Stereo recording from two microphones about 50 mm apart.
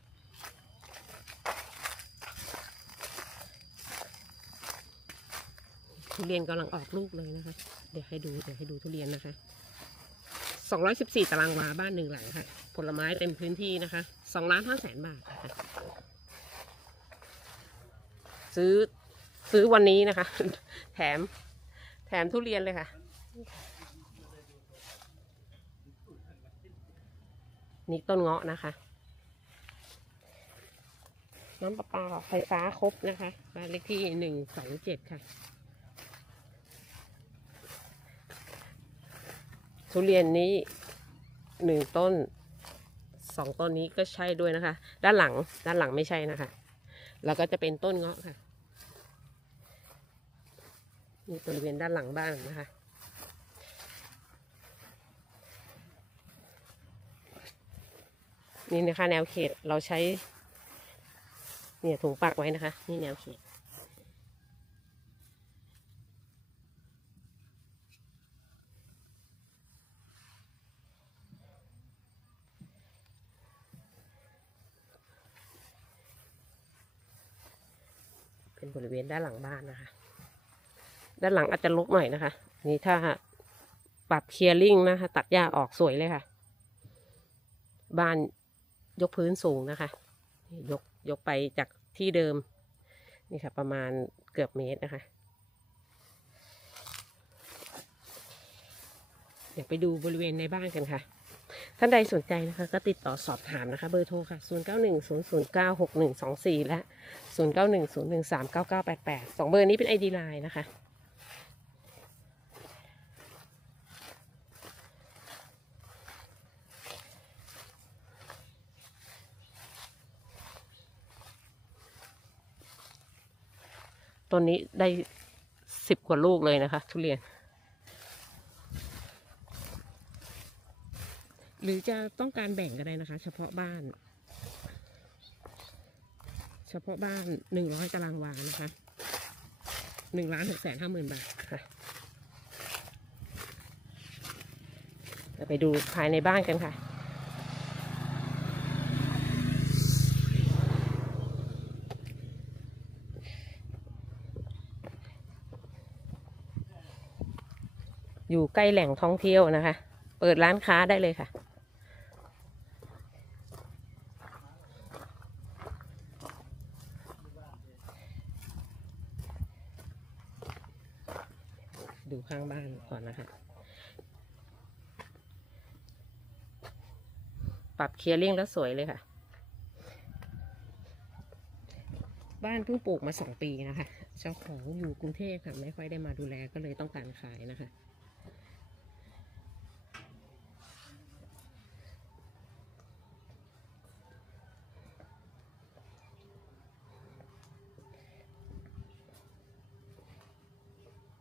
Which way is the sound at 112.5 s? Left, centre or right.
Centre.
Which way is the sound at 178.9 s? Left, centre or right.
Right.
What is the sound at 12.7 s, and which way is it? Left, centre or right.
Speech, right.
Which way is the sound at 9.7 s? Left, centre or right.
Centre.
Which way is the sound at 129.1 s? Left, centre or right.
Centre.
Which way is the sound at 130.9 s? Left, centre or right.
Centre.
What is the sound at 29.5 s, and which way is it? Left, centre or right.
Roaring cats, centre.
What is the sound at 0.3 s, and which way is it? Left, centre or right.
Walk, centre.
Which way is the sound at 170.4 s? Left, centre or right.
Centre.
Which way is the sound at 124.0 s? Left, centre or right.
Centre.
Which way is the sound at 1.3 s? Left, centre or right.
Centre.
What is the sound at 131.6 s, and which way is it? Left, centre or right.
Speech, centre.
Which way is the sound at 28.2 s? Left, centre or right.
Centre.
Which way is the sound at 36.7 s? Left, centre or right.
Centre.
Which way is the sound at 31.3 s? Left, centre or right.
Right.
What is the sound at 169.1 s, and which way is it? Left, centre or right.
Horse, centre.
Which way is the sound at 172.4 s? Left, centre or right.
Right.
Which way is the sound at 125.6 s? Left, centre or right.
Centre.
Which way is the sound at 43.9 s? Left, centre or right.
Centre.